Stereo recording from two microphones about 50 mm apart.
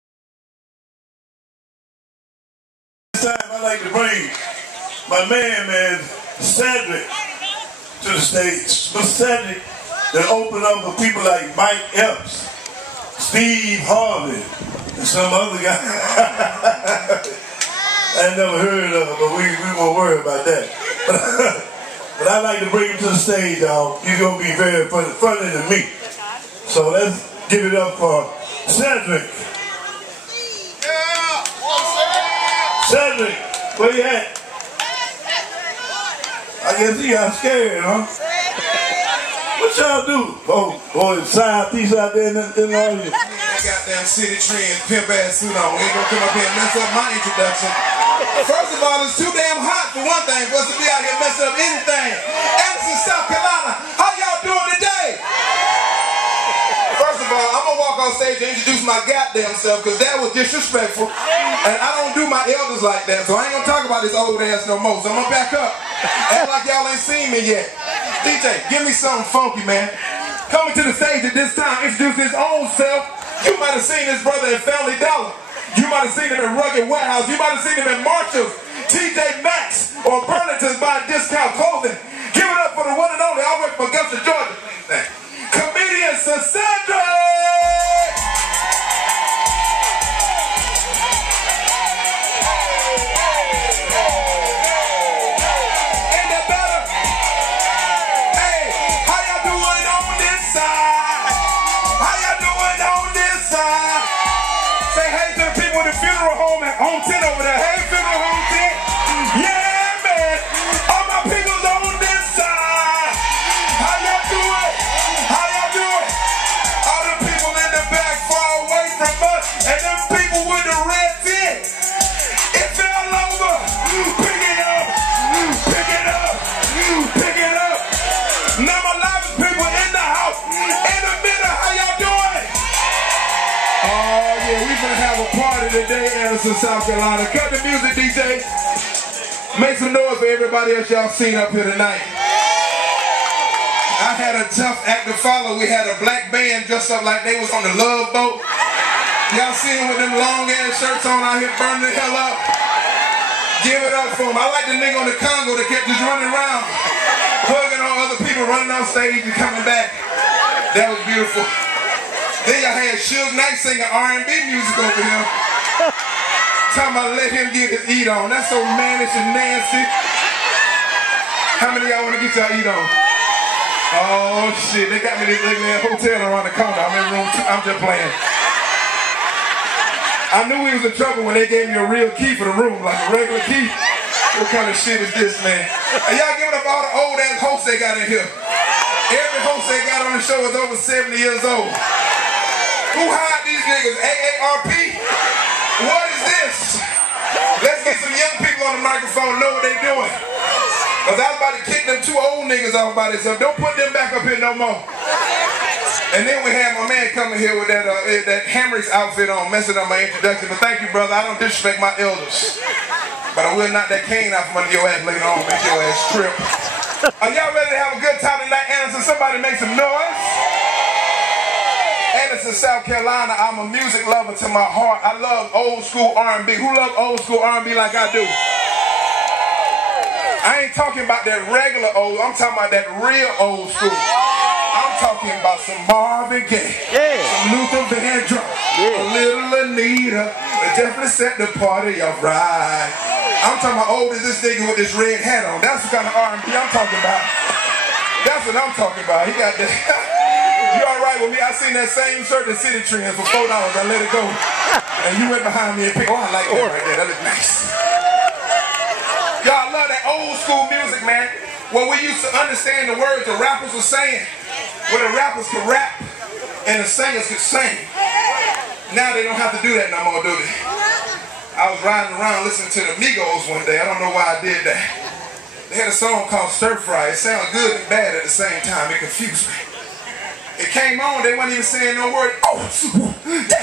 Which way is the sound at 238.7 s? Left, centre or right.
Centre.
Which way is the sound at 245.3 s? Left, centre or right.
Left.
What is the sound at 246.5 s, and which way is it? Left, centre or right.
Speech, left.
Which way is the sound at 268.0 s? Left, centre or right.
Left.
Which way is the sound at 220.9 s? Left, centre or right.
Centre.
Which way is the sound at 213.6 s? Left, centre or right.
Centre.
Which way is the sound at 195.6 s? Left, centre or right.
Left.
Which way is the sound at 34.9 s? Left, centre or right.
Left.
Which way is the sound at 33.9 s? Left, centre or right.
Centre.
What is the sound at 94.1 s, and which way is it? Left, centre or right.
Music, right.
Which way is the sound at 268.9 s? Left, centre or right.
Centre.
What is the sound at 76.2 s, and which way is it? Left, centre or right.
Speech, centre.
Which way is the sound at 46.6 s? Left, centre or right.
Centre.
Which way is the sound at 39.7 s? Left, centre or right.
Left.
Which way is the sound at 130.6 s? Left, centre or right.
Left.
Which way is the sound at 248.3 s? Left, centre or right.
Left.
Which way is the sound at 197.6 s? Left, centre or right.
Centre.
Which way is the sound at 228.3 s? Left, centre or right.
Centre.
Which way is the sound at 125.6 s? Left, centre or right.
Left.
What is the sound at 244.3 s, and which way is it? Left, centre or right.
Speech, centre.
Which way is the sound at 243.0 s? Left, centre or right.
Left.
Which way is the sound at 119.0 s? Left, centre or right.
Centre.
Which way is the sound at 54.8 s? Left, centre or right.
Centre.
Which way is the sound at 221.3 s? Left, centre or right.
Centre.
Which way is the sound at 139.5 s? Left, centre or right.
Left.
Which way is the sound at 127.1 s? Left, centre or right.
Left.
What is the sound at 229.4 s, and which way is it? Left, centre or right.
Crowd, right.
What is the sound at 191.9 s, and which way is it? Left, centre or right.
Crowd, left.